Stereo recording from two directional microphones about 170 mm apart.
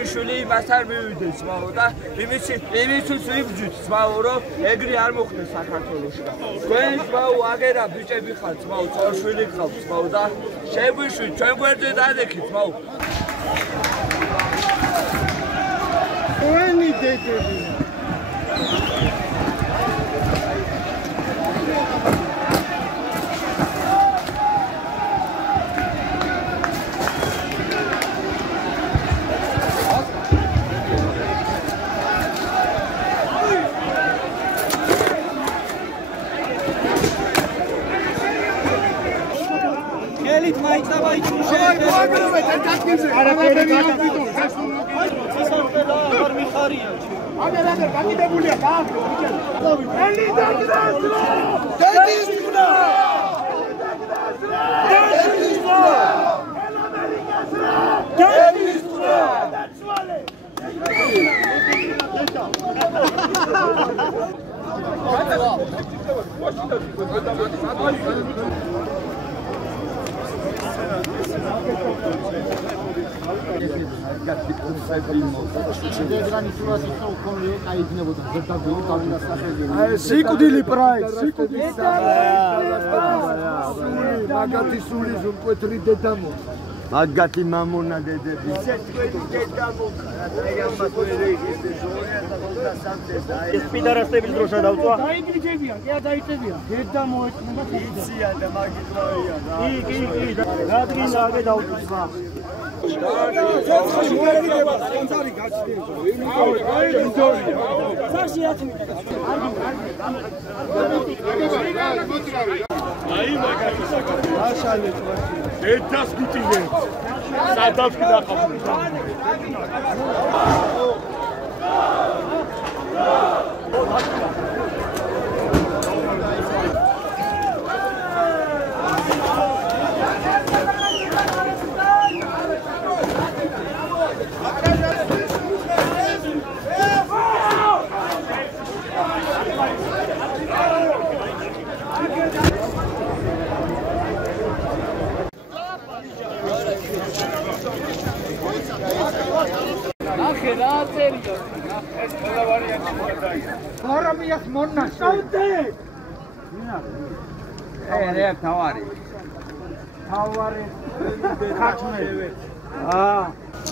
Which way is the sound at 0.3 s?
20° right (ahead or behind).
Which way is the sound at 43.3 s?
70° right (ahead or behind).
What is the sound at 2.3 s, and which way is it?
A man's voice, 25° right (ahead or behind).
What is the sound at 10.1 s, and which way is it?
A man's voice, 30° right (ahead or behind).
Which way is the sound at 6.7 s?
25° right (ahead or behind).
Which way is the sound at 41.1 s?
90° right.